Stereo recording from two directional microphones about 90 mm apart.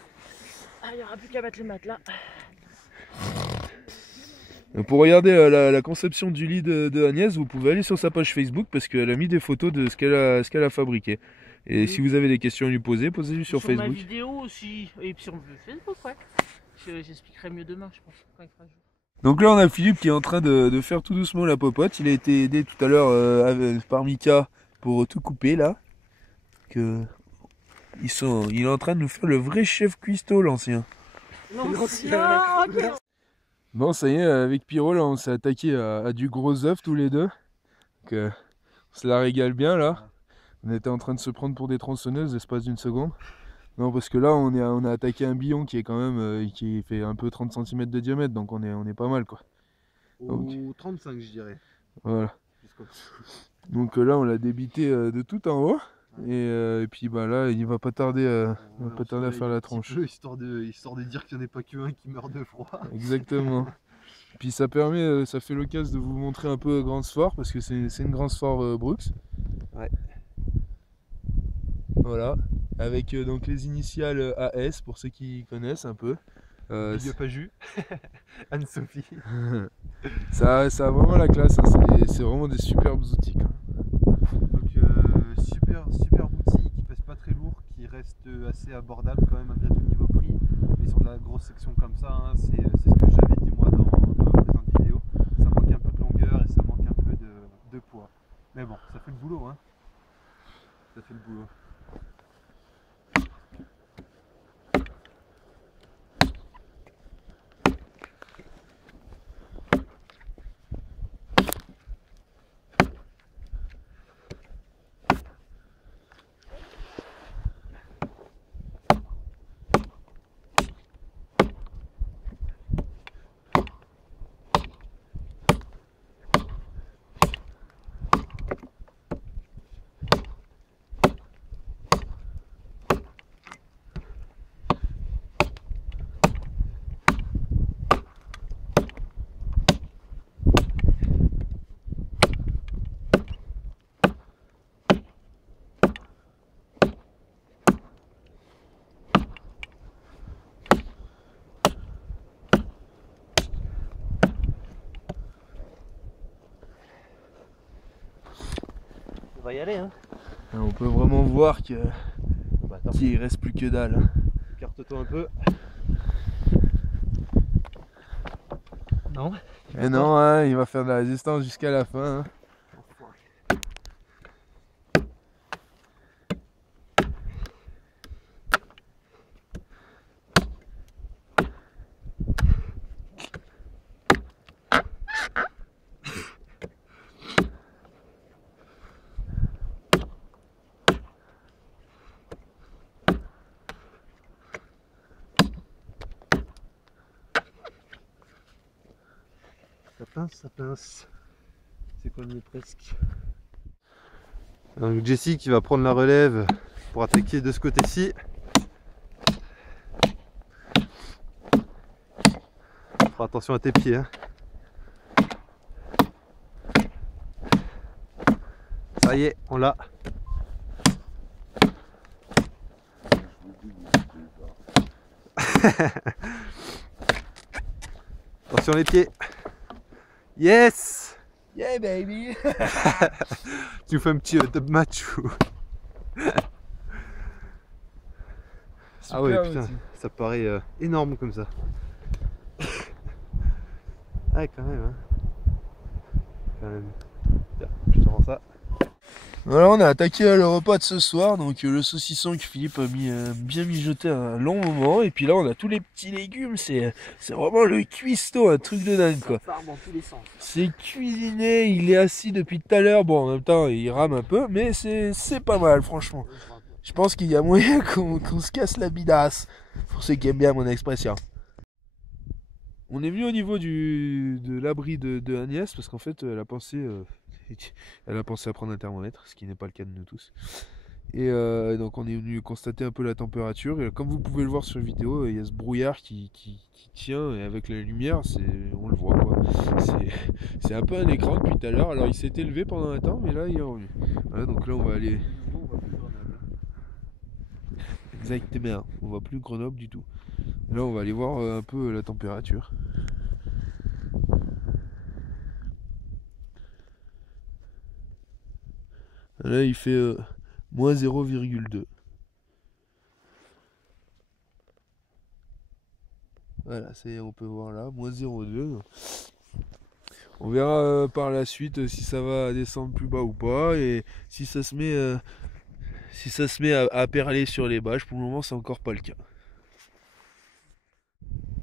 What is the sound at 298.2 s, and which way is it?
Speech, 5° left (ahead or behind).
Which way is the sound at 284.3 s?
Centre (ahead or behind).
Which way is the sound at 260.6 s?
15° right (ahead or behind).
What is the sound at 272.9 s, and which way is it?
Speech, centre (ahead or behind).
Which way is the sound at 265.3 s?
25° right (ahead or behind).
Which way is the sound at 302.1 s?
15° left (ahead or behind).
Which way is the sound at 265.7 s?
5° right (ahead or behind).